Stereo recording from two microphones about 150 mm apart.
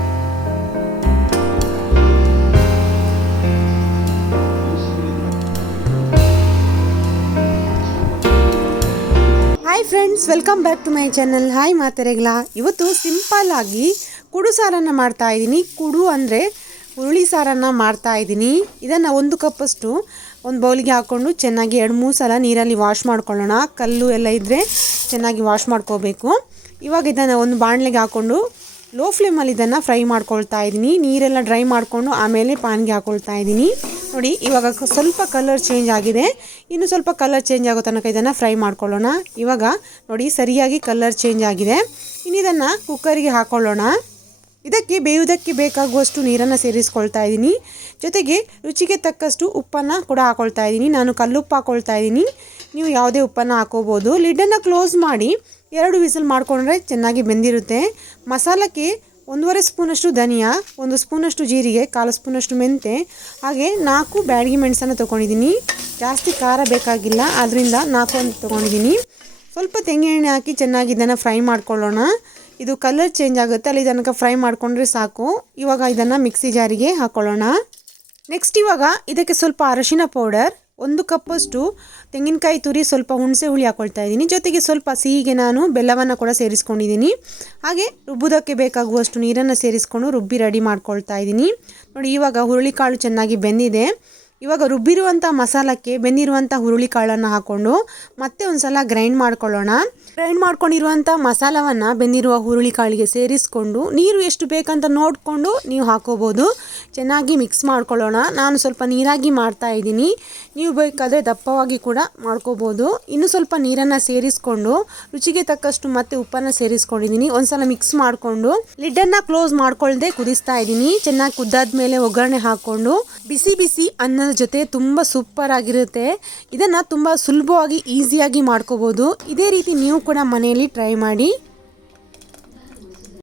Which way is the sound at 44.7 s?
20° right (ahead or behind).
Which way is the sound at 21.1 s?
5° right (ahead or behind).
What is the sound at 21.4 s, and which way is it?
A woman's voice, 20° right (ahead or behind).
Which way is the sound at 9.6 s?
25° right (ahead or behind).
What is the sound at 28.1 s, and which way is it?
Speech, 5° right (ahead or behind).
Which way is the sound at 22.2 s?
20° right (ahead or behind).